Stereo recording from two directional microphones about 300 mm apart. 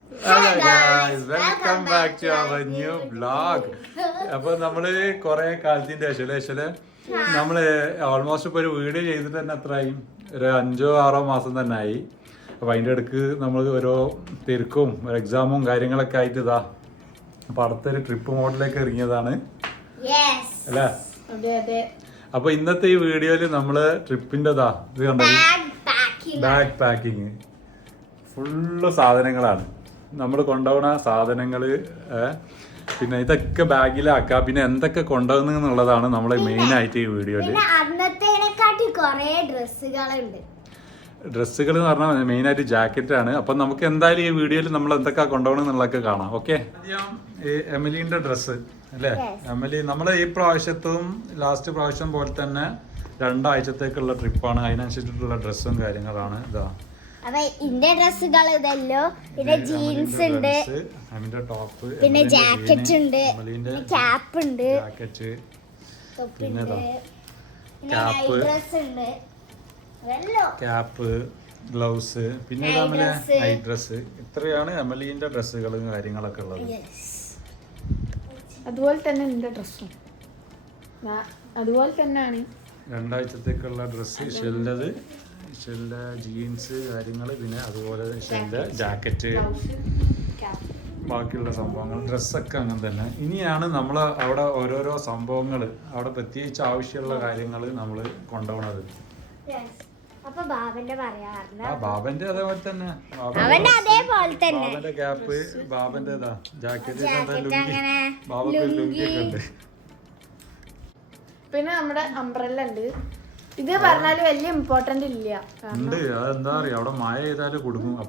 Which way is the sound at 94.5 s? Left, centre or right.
Centre.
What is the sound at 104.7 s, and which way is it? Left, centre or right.
A woman's voice, centre.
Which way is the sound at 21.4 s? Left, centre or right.
Centre.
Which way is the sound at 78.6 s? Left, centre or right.
Centre.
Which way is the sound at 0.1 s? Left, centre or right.
Centre.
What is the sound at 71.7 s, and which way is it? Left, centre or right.
A man's voice, centre.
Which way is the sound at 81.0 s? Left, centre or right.
Centre.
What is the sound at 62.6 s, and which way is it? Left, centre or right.
A child's voice, left.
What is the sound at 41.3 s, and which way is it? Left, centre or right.
A man's voice, centre.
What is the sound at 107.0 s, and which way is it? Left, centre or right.
A child's voice, right.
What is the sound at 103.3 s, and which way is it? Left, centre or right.
A child's voice, right.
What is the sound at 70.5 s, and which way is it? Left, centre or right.
A man's voice, centre.